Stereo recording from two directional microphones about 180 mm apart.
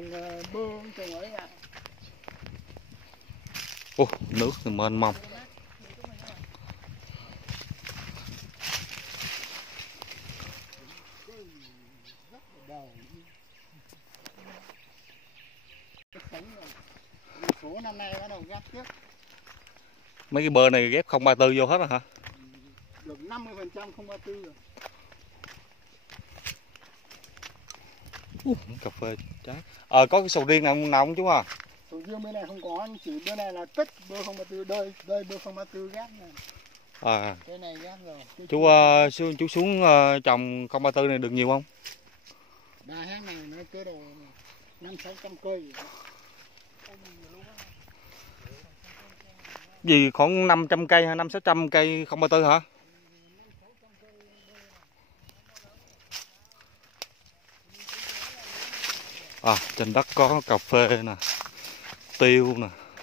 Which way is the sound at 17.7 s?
55° left (ahead or behind).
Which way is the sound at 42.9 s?
65° right (ahead or behind).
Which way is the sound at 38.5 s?
40° left (ahead or behind).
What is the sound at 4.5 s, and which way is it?
Speech, 30° left (ahead or behind).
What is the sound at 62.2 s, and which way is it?
Speech, 40° left (ahead or behind).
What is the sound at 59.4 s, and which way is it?
Speech, 25° left (ahead or behind).